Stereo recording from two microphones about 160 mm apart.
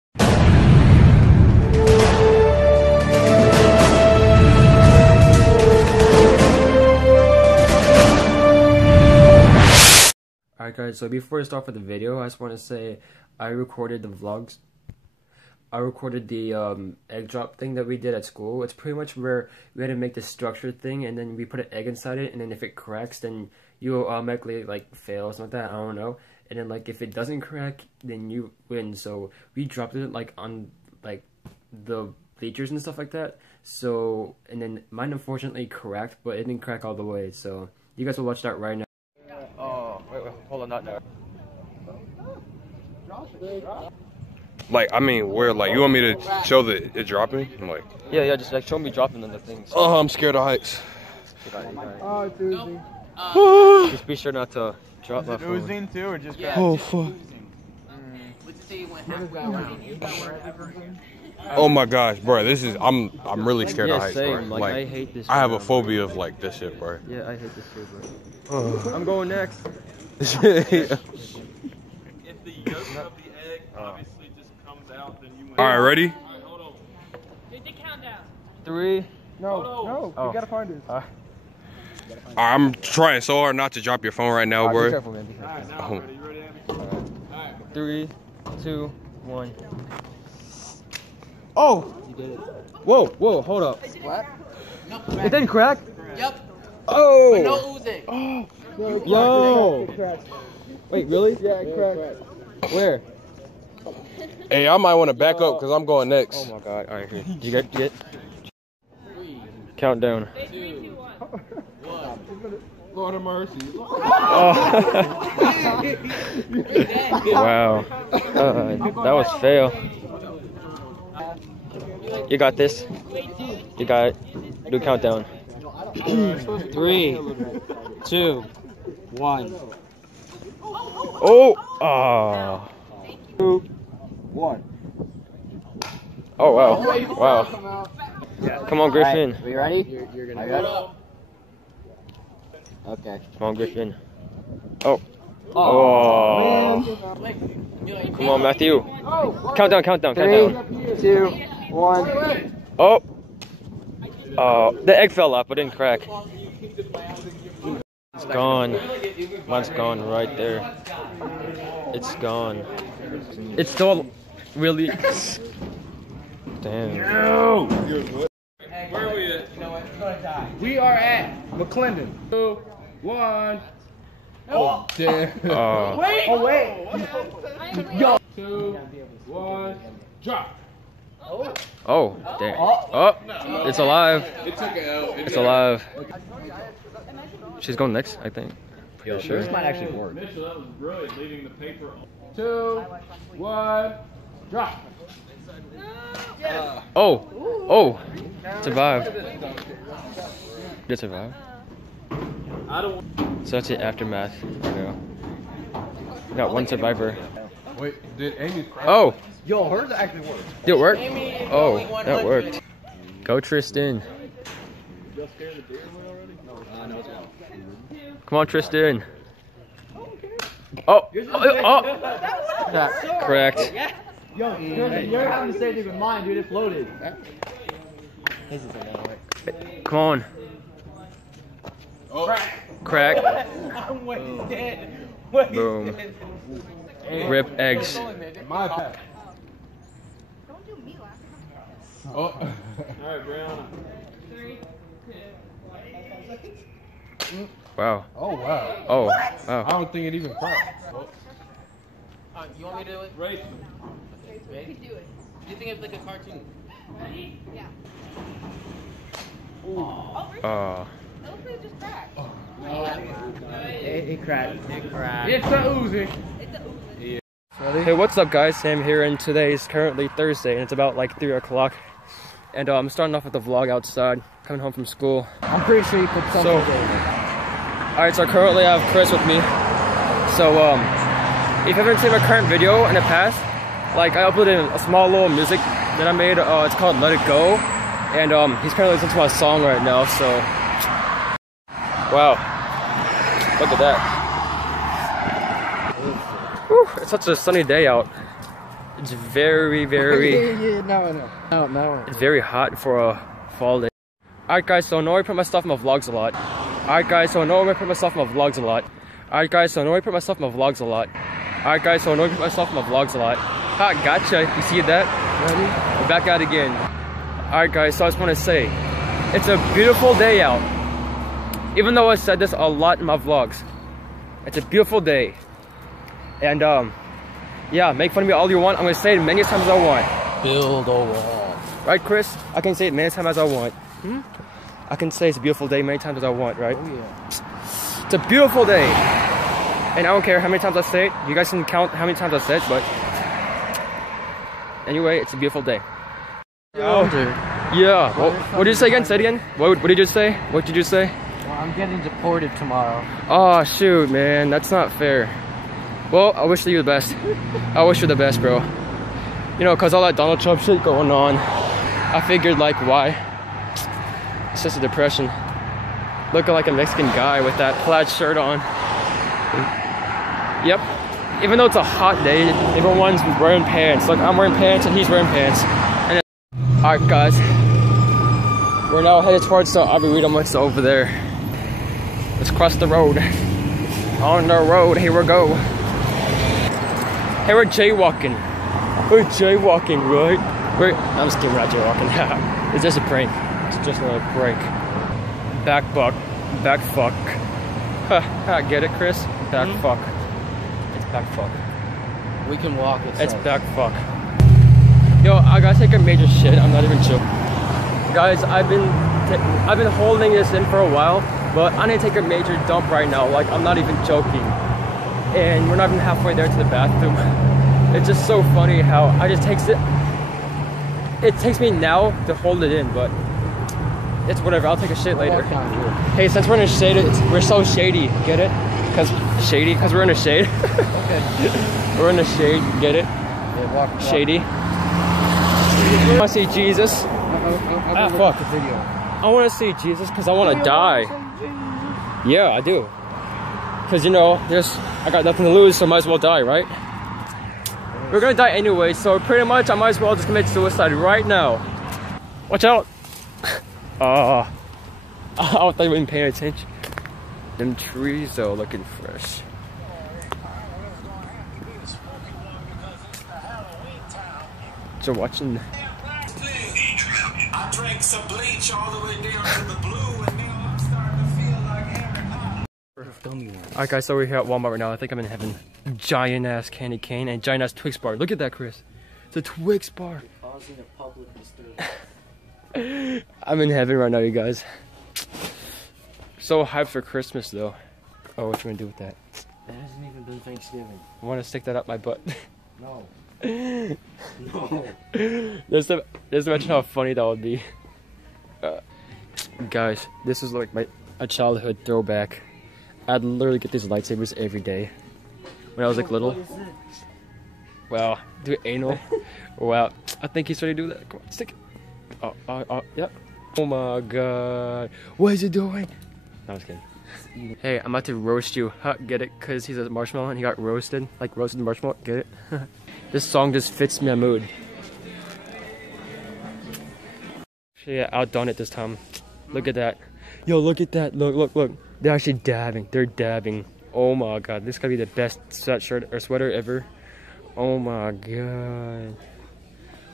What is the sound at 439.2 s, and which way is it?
Speech, 65° right (ahead or behind).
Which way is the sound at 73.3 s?
10° right (ahead or behind).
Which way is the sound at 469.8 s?
35° right (ahead or behind).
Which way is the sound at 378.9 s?
40° right (ahead or behind).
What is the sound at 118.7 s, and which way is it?
Speech, 40° right (ahead or behind).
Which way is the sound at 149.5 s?
5° right (ahead or behind).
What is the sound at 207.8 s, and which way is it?
Speech, 5° left (ahead or behind).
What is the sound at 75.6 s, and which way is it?
Speech, 5° right (ahead or behind).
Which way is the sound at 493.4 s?
10° right (ahead or behind).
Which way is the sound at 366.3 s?
10° left (ahead or behind).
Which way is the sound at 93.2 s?
35° left (ahead or behind).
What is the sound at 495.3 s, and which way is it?
Speech, 25° right (ahead or behind).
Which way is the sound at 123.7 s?
5° left (ahead or behind).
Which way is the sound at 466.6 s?
40° right (ahead or behind).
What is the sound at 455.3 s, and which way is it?
Speech, 30° right (ahead or behind).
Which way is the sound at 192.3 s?
25° left (ahead or behind).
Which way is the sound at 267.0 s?
85° left.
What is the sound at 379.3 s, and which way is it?
Speech, 20° right (ahead or behind).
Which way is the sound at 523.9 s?
30° right (ahead or behind).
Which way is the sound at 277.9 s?
20° right (ahead or behind).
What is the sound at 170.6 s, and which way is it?
A man's voice, 75° left (ahead or behind).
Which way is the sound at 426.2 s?
Centre (ahead or behind).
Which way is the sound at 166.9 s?
25° right (ahead or behind).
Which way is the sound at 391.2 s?
25° left (ahead or behind).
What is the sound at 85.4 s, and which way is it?
A man's voice, 20° right (ahead or behind).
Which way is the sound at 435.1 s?
30° right (ahead or behind).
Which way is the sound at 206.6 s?
15° left (ahead or behind).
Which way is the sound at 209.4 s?
80° left.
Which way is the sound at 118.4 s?
15° right (ahead or behind).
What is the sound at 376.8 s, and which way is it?
Speech, centre (ahead or behind).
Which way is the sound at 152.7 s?
5° right (ahead or behind).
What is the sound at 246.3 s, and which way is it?
Speech, 50° right (ahead or behind).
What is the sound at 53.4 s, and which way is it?
A man's voice, 30° right (ahead or behind).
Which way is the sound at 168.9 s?
30° right (ahead or behind).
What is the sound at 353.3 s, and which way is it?
Speech, 5° right (ahead or behind).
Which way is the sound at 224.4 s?
50° left (ahead or behind).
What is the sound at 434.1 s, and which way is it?
Speech, 5° right (ahead or behind).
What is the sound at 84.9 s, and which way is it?
Speech, 25° left (ahead or behind).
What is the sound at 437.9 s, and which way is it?
Speech, 40° right (ahead or behind).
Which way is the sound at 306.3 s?
35° right (ahead or behind).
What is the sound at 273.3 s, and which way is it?
Speech, 25° right (ahead or behind).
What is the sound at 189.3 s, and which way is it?
A man's voice, 65° left (ahead or behind).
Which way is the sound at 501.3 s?
45° right (ahead or behind).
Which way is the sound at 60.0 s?
40° right (ahead or behind).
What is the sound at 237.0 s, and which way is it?
A man's voice, 25° left (ahead or behind).